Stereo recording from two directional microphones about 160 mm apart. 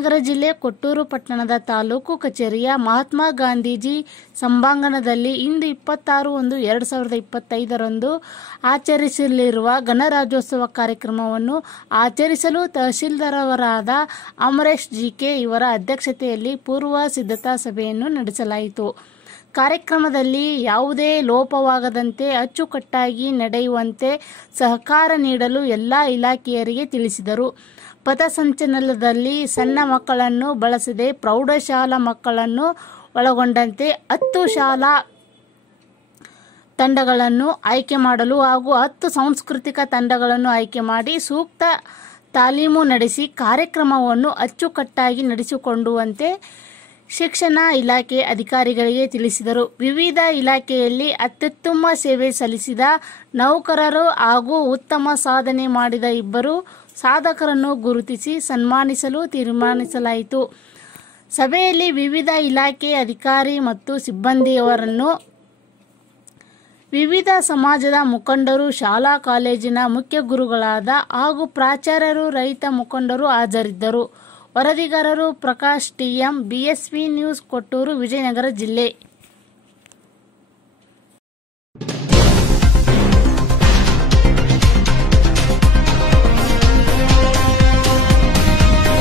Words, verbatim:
ನಗರ ಜಿಲ್ಲೆ ಕೊಟ್ಟೂರು ಪಟ್ಟಣದ ತಾಲೂಕು ಕಚೇರಿಯ ಮಹಾತ್ಮ ಗಾಂಧೀಜಿ ಸಭಾಂಗಣದಲ್ಲಿ ಇಂದು ಇಪ್ಪತ್ತಾರು ಒಂದು ಎರಡು ಸಾವಿರದ ಇಪ್ಪತ್ತೈದರಂದು ಆಚರಿಸಲಿರುವ ಗಣರಾಜ್ಯೋತ್ಸವ ಕಾರ್ಯಕ್ರಮವನ್ನು ಆಚರಿಸಲು ತಹಶೀಲ್ದಾರವರಾದ ಅಮರೇಶ್ ಜಿಕೆ ಇವರ ಅಧ್ಯಕ್ಷತೆಯಲ್ಲಿ ಪೂರ್ವ ಸಿದ್ಧತಾ ಸಭೆಯನ್ನು ನಡೆಸಲಾಯಿತು. ಕಾರ್ಯಕ್ರಮದಲ್ಲಿ ಯಾವುದೇ ಲೋಪವಾಗದಂತೆ ಅಚ್ಚುಕಟ್ಟಾಗಿ ನಡೆಯುವಂತೆ ಸಹಕಾರ ನೀಡಲು ಎಲ್ಲ ಇಲಾಖೆಯರಿಗೆ ತಿಳಿಸಿದರು. ಪಥಸಂಚಲನದಲ್ಲಿ ಸಣ್ಣ ಮಕ್ಕಳನ್ನು ಬಳಸದೆ ಪ್ರೌಢಶಾಲಾ ಮಕ್ಕಳನ್ನು ಒಳಗೊಂಡಂತೆ ಹತ್ತು ಶಾಲಾ ತಂಡಗಳನ್ನು ಆಯ್ಕೆ ಮಾಡಲು ಹಾಗೂ ಹತ್ತು ಸಾಂಸ್ಕೃತಿಕ ತಂಡಗಳನ್ನು ಆಯ್ಕೆ ಮಾಡಿ ಸೂಕ್ತ ತಾಲೀಮು ನಡೆಸಿ ಕಾರ್ಯಕ್ರಮವನ್ನು ಅಚ್ಚುಕಟ್ಟಾಗಿ ನಡೆಸಿಕೊಳ್ಳುವಂತೆ ಶಿಕ್ಷಣ ಇಲಾಖೆ ಅಧಿಕಾರಿಗಳಿಗೆ ತಿಳಿಸಿದರು. ವಿವಿಧ ಇಲಾಖೆಯಲ್ಲಿ ಅತ್ಯುತ್ತಮ ಸೇವೆ ಸಲ್ಲಿಸಿದ ನೌಕರರು ಹಾಗೂ ಉತ್ತಮ ಸಾಧನೆ ಮಾಡಿದ ಇಬ್ಬರು ಸಾಧಕರನ್ನು ಗುರುತಿಸಿ ಸನ್ಮಾನಿಸಲು ತೀರ್ಮಾನಿಸಲಾಯಿತು. ಸಭೆಯಲ್ಲಿ ವಿವಿಧ ಇಲಾಖೆ ಅಧಿಕಾರಿ ಮತ್ತು ಸಿಬ್ಬಂದಿಯವರನ್ನು ವಿವಿಧ ಸಮಾಜದ ಮುಖಂಡರು, ಶಾಲಾ ಕಾಲೇಜಿನ ಮುಖ್ಯ ಗುರುಗಳಾದ ಹಾಗೂ ಪ್ರಾಚಾರ್ಯರು, ರೈತ ಮುಖಂಡರು ಹಾಜರಿದ್ದರು. ವರದಿಗಾರರು ಪ್ರಕಾಶ್ ಟಿಎಂ, ಬಿಎಸ್ವಿ ನ್ಯೂಸ್, ಕೊಟ್ಟೂರು, ವಿಜಯನಗರ ಜಿಲ್ಲೆ.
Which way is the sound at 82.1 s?
Centre (ahead or behind).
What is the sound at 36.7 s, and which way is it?
A woman's voice, 20° left (ahead or behind).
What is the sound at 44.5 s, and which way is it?
Speech, 15° left (ahead or behind).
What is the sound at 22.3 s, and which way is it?
Speech, 20° left (ahead or behind).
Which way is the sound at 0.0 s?
20° left (ahead or behind).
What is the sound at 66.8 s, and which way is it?
Speech, 20° left (ahead or behind).